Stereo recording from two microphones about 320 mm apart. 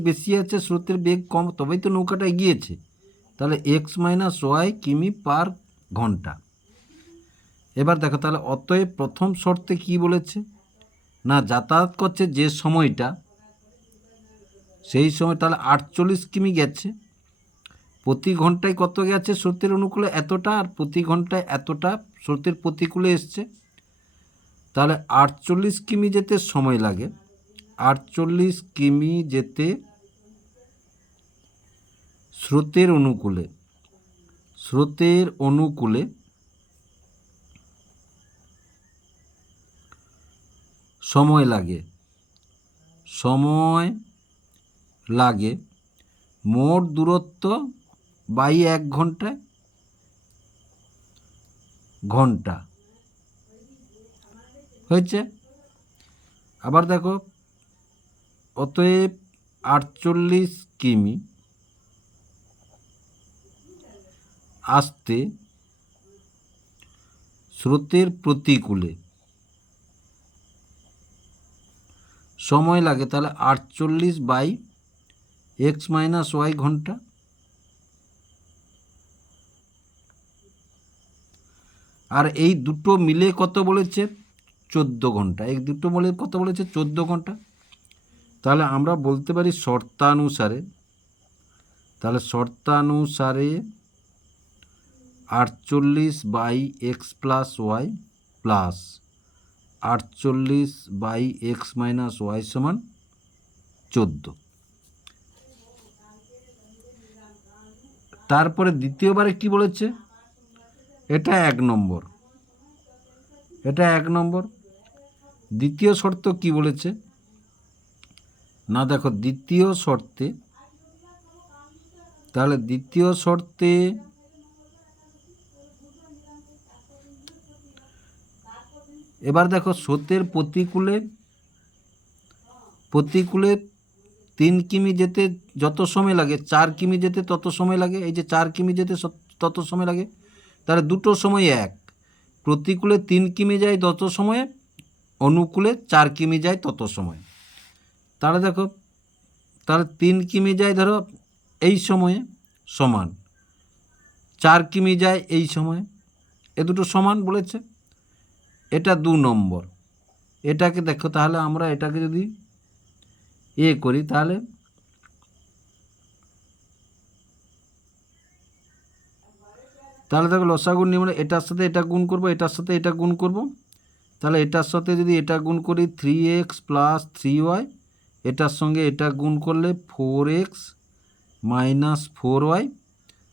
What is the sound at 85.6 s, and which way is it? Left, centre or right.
Speech, centre.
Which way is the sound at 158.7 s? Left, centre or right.
Centre.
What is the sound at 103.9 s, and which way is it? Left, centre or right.
Speech, centre.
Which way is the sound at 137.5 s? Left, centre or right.
Centre.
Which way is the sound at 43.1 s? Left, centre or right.
Centre.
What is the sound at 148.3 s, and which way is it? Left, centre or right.
Speech, centre.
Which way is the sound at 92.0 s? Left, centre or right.
Centre.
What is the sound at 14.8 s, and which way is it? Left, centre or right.
A man's voice, centre.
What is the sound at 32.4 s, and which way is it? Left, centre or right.
Speech, centre.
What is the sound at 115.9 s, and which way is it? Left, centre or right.
A man's voice, right.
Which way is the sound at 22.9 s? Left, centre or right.
Centre.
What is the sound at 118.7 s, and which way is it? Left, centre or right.
A man's voice, right.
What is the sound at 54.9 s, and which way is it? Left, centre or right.
Speech, centre.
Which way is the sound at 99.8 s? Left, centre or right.
Centre.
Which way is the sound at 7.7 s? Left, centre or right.
Centre.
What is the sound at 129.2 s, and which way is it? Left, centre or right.
Speech, centre.